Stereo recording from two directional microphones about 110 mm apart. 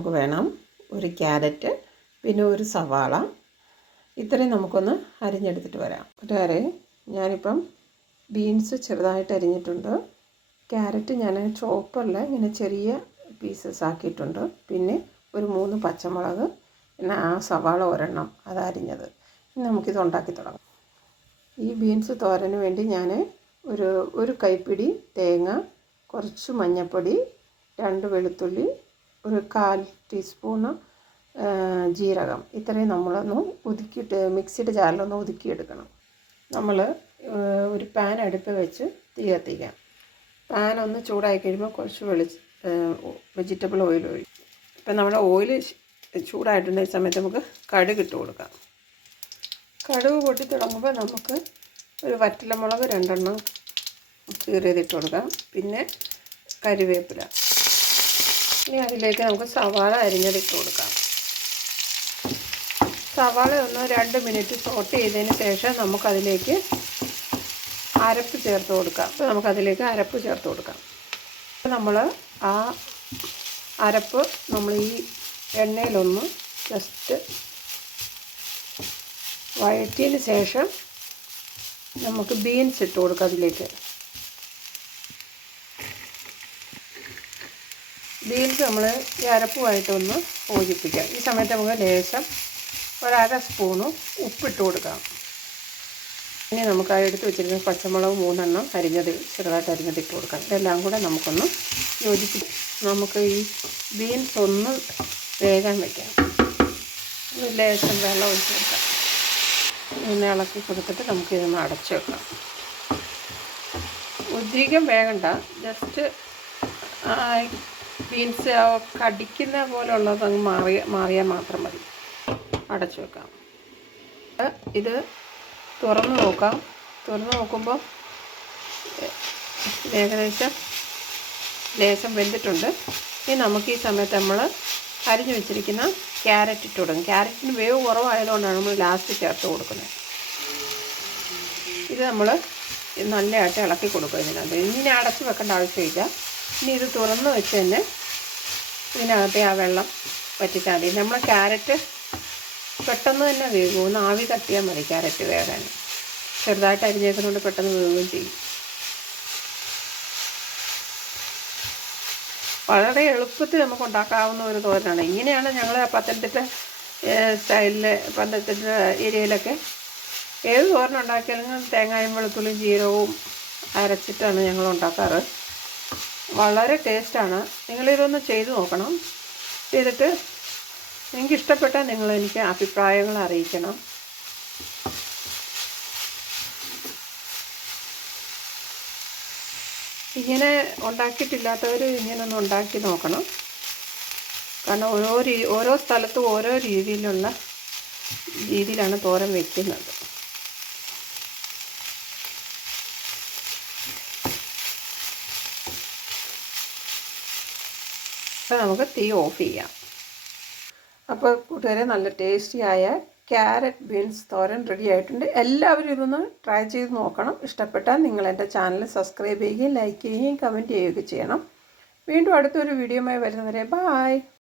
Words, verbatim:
നമുക്ക് വേണം ഒരു ക്യാരറ്റ്, പിന്നെ ഒരു സവാള. ഇത്രയും നമുക്കൊന്ന് അരിഞ്ഞെടുത്തിട്ട് വരാം. കൂട്ടുകാരെ, ഞാനിപ്പം ബീൻസ് ചെറുതായിട്ട് അരിഞ്ഞിട്ടുണ്ട്. ക്യാരറ്റ് ഞാൻ ചോപ്പറിൽ ഇങ്ങനെ ചെറിയ പീസസ് ആക്കിയിട്ടുണ്ട്. പിന്നെ ഒരു മൂന്ന് പച്ചമുളക്, പിന്നെ ആ സവാള ഒരെണ്ണം അത് അരിഞ്ഞത്. ഇനി നമുക്കിത് ഉണ്ടാക്കി തുടങ്ങാം. ഈ ബീൻസ് തോരന് വേണ്ടി ഞാൻ ഒരു ഒരു കൈപ്പിടി തേങ്ങ, കുറച്ച് മഞ്ഞൾപ്പൊടി, രണ്ട് വെളുത്തുള്ളി, ഒരു കാൽ ടീസ്പൂണ് ജീരകം, ഇത്രയും നമ്മളൊന്ന് ഒതുക്കിയിട്ട് മിക്സിയുടെ ജാറിലൊന്ന് ഒതുക്കിയെടുക്കണം. നമ്മൾ ഒരു പാൻ അടുപ്പ് വെച്ച് തീ കത്തിക്കാം. പാൻ ഒന്ന് ചൂടായി കഴിയുമ്പോൾ കുറച്ച് വെളി വെജിറ്റബിൾ ഓയിൽ ഒഴിക്കും. ഇപ്പം നമ്മുടെ ഓയിൽ ചൂടായിട്ടുള്ള സമയത്ത് നമുക്ക് കടുക് ഇട്ട് കൊടുക്കാം. കടുക് പൊട്ടി തുടങ്ങുമ്പോൾ നമുക്ക് ഒരു വറ്റലമുളക് രണ്ടെണ്ണം കീറിയതിട്ട് കൊടുക്കാം. പിന്നെ കറിവേപ്പില. ഇനി അതിലേക്ക് നമുക്ക് സവാള അരിഞ്ഞതിട്ട് കൊടുക്കാം. സവാള ഒന്ന് രണ്ട് മിനിറ്റ് സോട്ട് ചെയ്തതിന് ശേഷം നമുക്കതിലേക്ക് അരപ്പ് ചേർത്ത് കൊടുക്കാം. അപ്പോൾ നമുക്കതിലേക്ക് അരപ്പ് ചേർത്ത് കൊടുക്കാം. അപ്പോൾ നമ്മൾ ആ അരപ്പ് നമ്മൾ ഈ എണ്ണയിലൊന്ന് ജസ്റ്റ് വഴറ്റിയതിന് ശേഷം നമുക്ക് ബീൻസ് ഇട്ട് കൊടുക്കാം. അതിലേക്ക് ബീൻസ് നമ്മൾ ഈ അരപ്പുമായിട്ടൊന്ന് യോജിപ്പിക്കാം. ഈ സമയത്ത് നമുക്ക് ലേശം ഒരര സ്പൂണ് ഉപ്പിട്ട് കൊടുക്കാം. ഇനി നമുക്ക് ആ എടുത്ത് വെച്ചിരുന്ന പച്ചമുളക് മൂന്നെണ്ണം അരിഞ്ഞത് ചെറുതായിട്ട് അരിഞ്ഞത് ഇട്ട് കൊടുക്കാം. ഇതെല്ലാം കൂടെ നമുക്കൊന്ന് യോജിപ്പിച്ച് നമുക്ക് ഈ ബീൻസ് ഒന്ന് വേകാൻ വയ്ക്കാം. ലേശം വെള്ളം ഒഴിച്ച് കൊടുക്കാം. ഇങ്ങനെ ഇളക്കി കൊടുത്തിട്ട് നമുക്ക് ഇതൊന്ന് അടച്ച് വെക്കാം. അധികം വേകണ്ട, ജസ്റ്റ് ബീൻസ് കടിക്കുന്ന പോലുള്ളത് അങ്ങ് മാറിയ മാറിയാൽ മാത്രം മതി. അടച്ചു വെക്കാം. ഇത് തുറന്ന് നോക്കാം. തുറന്ന് നോക്കുമ്പോൾ ഏകദേശം ലേശം വെന്തിട്ടുണ്ട്. ഇനി നമുക്ക് ഈ സമയത്ത് നമ്മൾ അരിഞ്ഞു വെച്ചിരിക്കുന്ന ക്യാരറ്റ് ഇട്ട് കൊടുക്കും. ക്യാരറ്റിന് വേവ് കുറവായതുകൊണ്ടാണ് നമ്മൾ ലാസ്റ്റ് ചേർത്ത് കൊടുക്കുന്നത്. ഇത് നമ്മൾ നല്ലതായിട്ട് ഇളക്കി കൊടുക്കുക. ഇതിനകത്ത് ഇനി അടച്ച് വെക്കേണ്ട ആവശ്യമില്ല. ഇനി ഇത് തുറന്ന് വെച്ച് തന്നെ ഇതിനകത്തെ ആ വെള്ളം വറ്റിച്ചാൽ മതി. നമ്മൾ ക്യാരറ്റ് പെട്ടെന്ന് തന്നെ വേകും. ഒന്ന് ആവി തട്ടിയാൽ മതി ക്യാരറ്റ് വേകാൻ. ചെറുതായിട്ട് അരിഞ്ഞേക്കുന്നതുകൊണ്ട് പെട്ടെന്ന് വേകുകയും ചെയ്യും. വളരെ എളുപ്പത്തിൽ നമുക്ക് ഉണ്ടാക്കാവുന്ന ഒരു തോരനാണ്. ഇങ്ങനെയാണ് ഞങ്ങൾ പത്തനംതിട്ട സ്റ്റൈലിൽ പത്തനംതിട്ട ഏരിയയിലൊക്കെ ഏത് തോരൻ ഉണ്ടാക്കിയാലും തേങ്ങായും വെളുത്തുള്ളിയും ജീരകവും അരച്ചിട്ടാണ് ഞങ്ങൾ ഉണ്ടാക്കാറ്. വളരെ ടേസ്റ്റാണ്. നിങ്ങളിതൊന്ന് ചെയ്ത് നോക്കണം. ചെയ്തിട്ട് നിങ്ങൾക്ക് ഇഷ്ടപ്പെട്ടാൽ നിങ്ങൾ എനിക്ക് അഭിപ്രായങ്ങൾ അറിയിക്കണം. ഇങ്ങനെ ഉണ്ടാക്കിയിട്ടില്ലാത്തവർ ഇങ്ങനെ ഒന്ന് ഉണ്ടാക്കി നോക്കണം. കാരണം ഓരോ രീ ഓരോ സ്ഥലത്തും ഓരോ രീതിയിലുള്ള രീതിയിലാണ് തോരൻ വയ്ക്കുന്നത്. അപ്പോൾ നമുക്ക് തീ ഓഫ് ചെയ്യാം. അപ്പോൾ കൂട്ടുകാരെ, നല്ല ടേസ്റ്റിയായ ക്യാരറ്റ് ബീൻസ് തോരൻ റെഡി ആയിട്ടുണ്ട്. എല്ലാവരും ഇതൊന്ന് ട്രൈ ചെയ്ത് നോക്കണം. ഇഷ്ടപ്പെട്ടാൽ നിങ്ങൾ എൻ്റെ ചാനൽ സബ്സ്ക്രൈബ് ചെയ്യുകയും ലൈക്ക് ചെയ്യുകയും കമൻറ്റ് ചെയ്യുകയും ചെയ്യണം. വീണ്ടും അടുത്തൊരു വീഡിയോയുമായി വരുന്നവരെ ബായ്.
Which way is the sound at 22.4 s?
30° right (ahead or behind).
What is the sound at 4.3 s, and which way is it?
A woman's voice, 55° right (ahead or behind).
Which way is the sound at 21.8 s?
40° right (ahead or behind).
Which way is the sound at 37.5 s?
45° right (ahead or behind).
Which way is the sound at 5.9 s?
40° right (ahead or behind).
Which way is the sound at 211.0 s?
35° right (ahead or behind).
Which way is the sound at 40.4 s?
40° left (ahead or behind).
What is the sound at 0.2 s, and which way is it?
A woman's voice, 55° right (ahead or behind).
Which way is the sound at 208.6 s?
25° right (ahead or behind).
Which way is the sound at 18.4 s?
35° right (ahead or behind).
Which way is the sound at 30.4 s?
25° right (ahead or behind).